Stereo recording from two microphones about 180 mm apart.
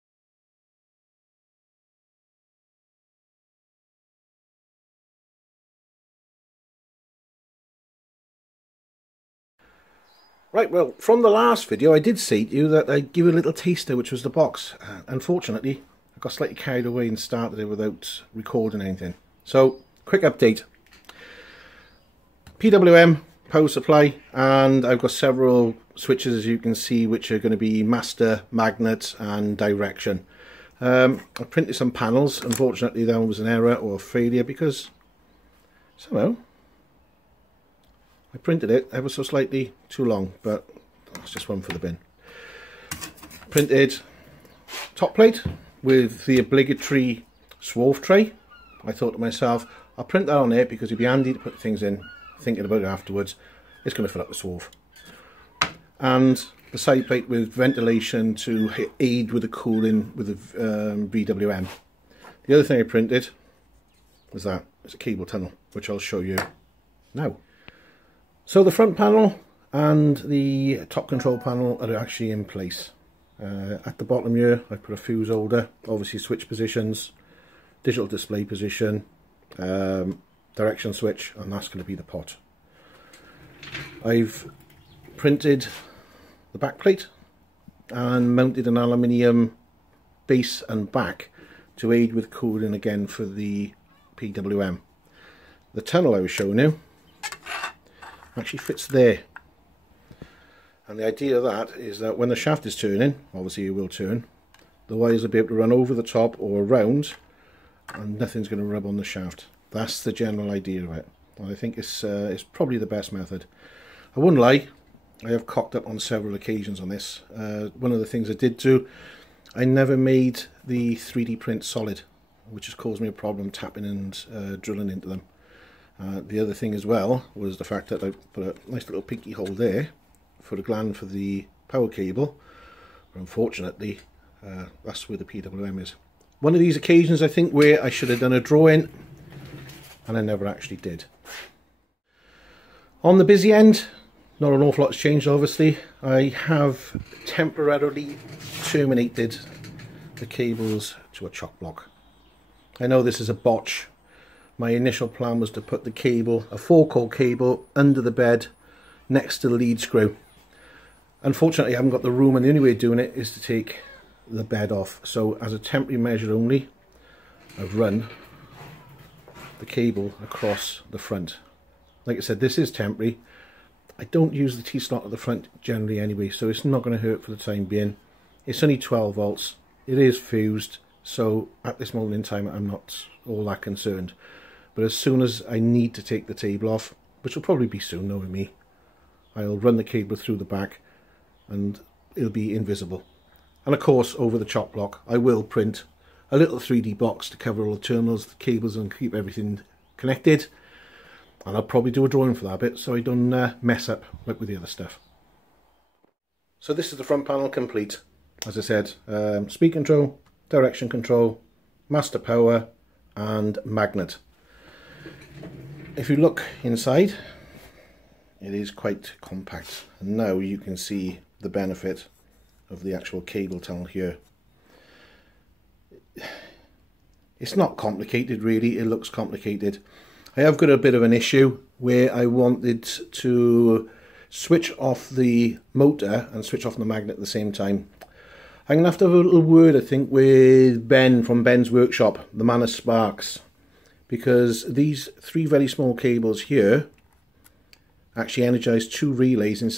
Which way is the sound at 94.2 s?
5° right (ahead or behind).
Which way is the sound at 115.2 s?
Centre (ahead or behind).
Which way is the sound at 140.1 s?
5° right (ahead or behind).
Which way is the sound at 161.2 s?
5° right (ahead or behind).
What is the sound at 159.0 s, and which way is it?
Speech, 5° right (ahead or behind).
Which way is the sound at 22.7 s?
Centre (ahead or behind).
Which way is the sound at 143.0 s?
5° right (ahead or behind).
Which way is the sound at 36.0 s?
5° right (ahead or behind).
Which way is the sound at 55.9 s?
5° right (ahead or behind).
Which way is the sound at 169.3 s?
15° left (ahead or behind).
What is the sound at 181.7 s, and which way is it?
Speech, 5° right (ahead or behind).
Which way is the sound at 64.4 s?
5° right (ahead or behind).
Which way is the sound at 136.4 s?
5° left (ahead or behind).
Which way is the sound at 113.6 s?
5° right (ahead or behind).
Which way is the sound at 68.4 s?
10° right (ahead or behind).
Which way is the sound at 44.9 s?
5° right (ahead or behind).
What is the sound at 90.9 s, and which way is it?
Speech, 10° right (ahead or behind).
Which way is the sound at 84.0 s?
10° right (ahead or behind).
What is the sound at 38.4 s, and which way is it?
Speech, 5° right (ahead or behind).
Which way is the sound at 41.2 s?
5° right (ahead or behind).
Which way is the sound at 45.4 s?
10° right (ahead or behind).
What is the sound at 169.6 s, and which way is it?
Speech, 5° right (ahead or behind).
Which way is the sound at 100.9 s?
Centre (ahead or behind).